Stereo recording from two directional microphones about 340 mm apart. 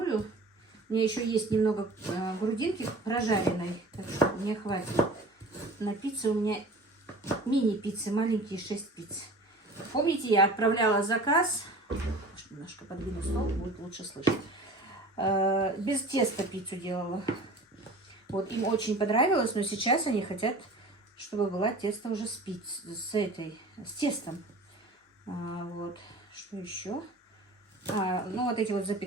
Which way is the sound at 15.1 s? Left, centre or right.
Centre.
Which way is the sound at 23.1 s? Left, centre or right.
Centre.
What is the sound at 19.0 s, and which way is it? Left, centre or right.
Speech, centre.